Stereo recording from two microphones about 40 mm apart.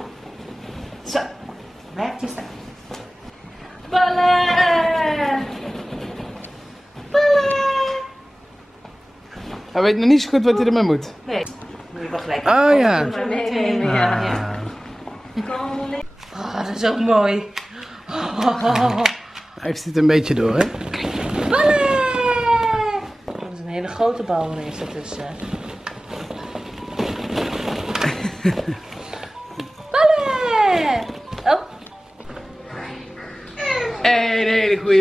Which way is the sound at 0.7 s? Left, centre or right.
Centre.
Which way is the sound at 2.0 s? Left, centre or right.
Centre.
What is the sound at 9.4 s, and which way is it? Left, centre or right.
Speech, centre.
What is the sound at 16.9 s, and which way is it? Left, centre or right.
Speech, centre.